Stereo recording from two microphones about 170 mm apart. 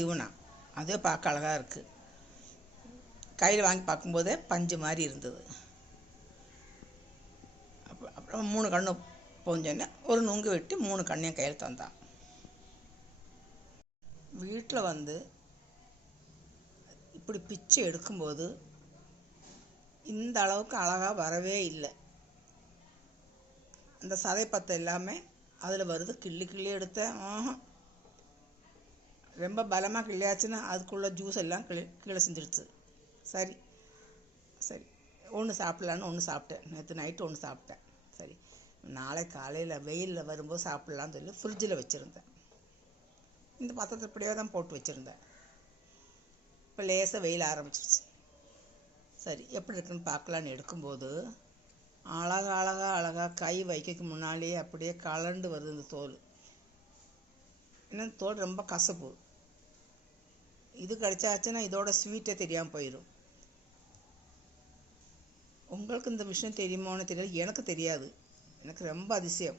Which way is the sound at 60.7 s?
20° right (ahead or behind).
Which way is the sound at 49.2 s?
20° right (ahead or behind).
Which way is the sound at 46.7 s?
15° right (ahead or behind).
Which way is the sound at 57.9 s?
15° right (ahead or behind).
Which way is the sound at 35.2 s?
15° right (ahead or behind).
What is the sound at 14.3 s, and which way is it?
Speech, 15° right (ahead or behind).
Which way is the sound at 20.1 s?
15° right (ahead or behind).